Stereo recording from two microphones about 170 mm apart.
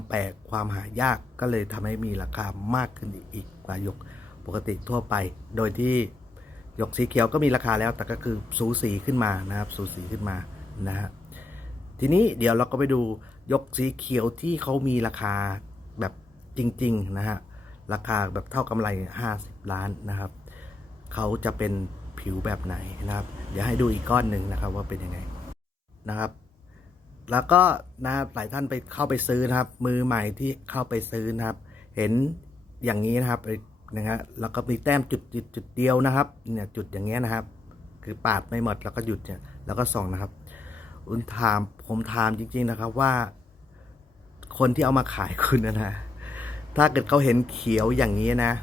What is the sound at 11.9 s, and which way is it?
Speech, 10° right (ahead or behind).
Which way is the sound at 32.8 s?
10° right (ahead or behind).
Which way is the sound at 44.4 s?
10° right (ahead or behind).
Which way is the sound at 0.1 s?
10° right (ahead or behind).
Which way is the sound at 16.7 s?
10° right (ahead or behind).